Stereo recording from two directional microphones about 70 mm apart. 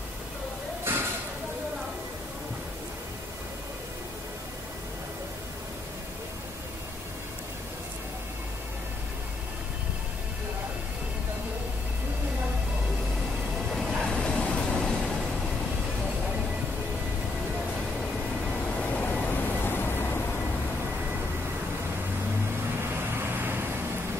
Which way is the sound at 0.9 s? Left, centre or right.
Right.